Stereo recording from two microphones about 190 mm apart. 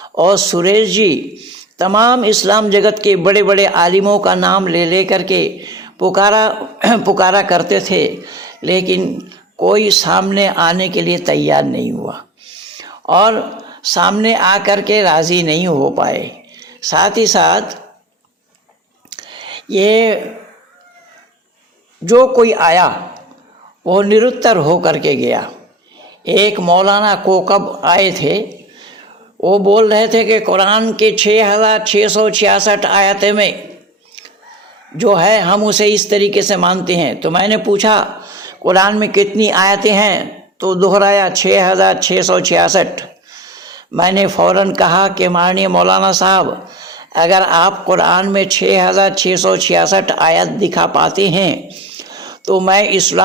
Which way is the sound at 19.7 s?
25° right (ahead or behind).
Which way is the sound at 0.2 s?
20° right (ahead or behind).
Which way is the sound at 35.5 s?
25° right (ahead or behind).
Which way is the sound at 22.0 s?
15° right (ahead or behind).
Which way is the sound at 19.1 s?
25° right (ahead or behind).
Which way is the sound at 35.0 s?
25° right (ahead or behind).